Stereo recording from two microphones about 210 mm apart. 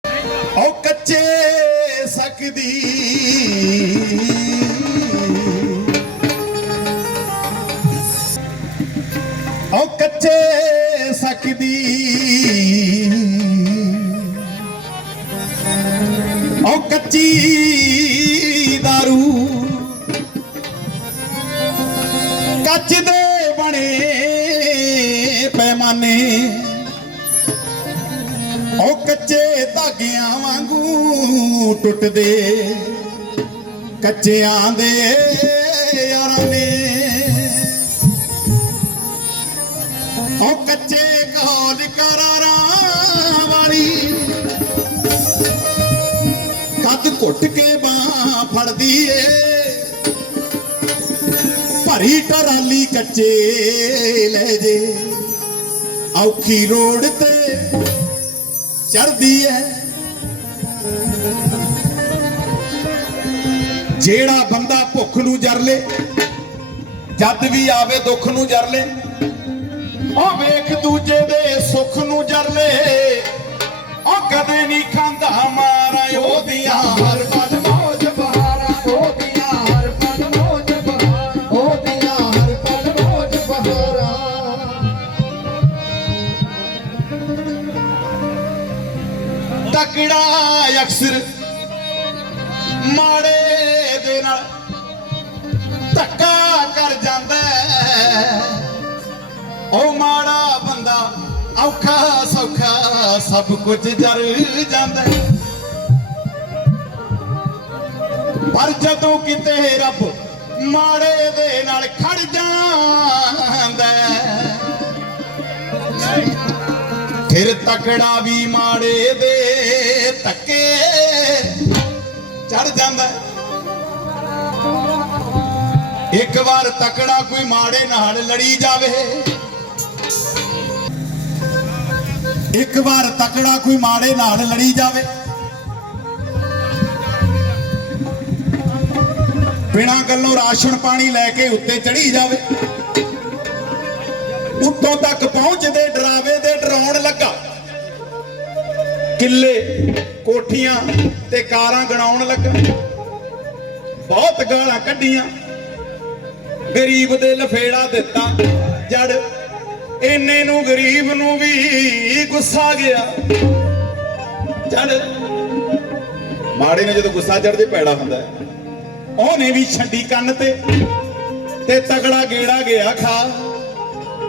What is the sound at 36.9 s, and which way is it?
Music, 50° left (ahead or behind).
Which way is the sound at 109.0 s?
50° left (ahead or behind).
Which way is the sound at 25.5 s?
40° right (ahead or behind).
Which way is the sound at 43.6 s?
40° right (ahead or behind).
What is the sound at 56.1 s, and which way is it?
Music, 40° right (ahead or behind).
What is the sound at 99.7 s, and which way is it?
Music, 45° left (ahead or behind).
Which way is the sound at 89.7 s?
50° left (ahead or behind).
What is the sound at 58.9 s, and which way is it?
Music, 40° right (ahead or behind).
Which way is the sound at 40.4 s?
40° right (ahead or behind).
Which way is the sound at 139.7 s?
45° right (ahead or behind).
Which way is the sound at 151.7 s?
65° right (ahead or behind).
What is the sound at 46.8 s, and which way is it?
Music, 40° right (ahead or behind).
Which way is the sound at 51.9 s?
40° right (ahead or behind).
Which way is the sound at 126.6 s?
50° left (ahead or behind).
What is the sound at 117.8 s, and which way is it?
Speech, 50° left (ahead or behind).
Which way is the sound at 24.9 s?
45° left (ahead or behind).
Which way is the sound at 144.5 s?
45° right (ahead or behind).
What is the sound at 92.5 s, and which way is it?
Music, 50° left (ahead or behind).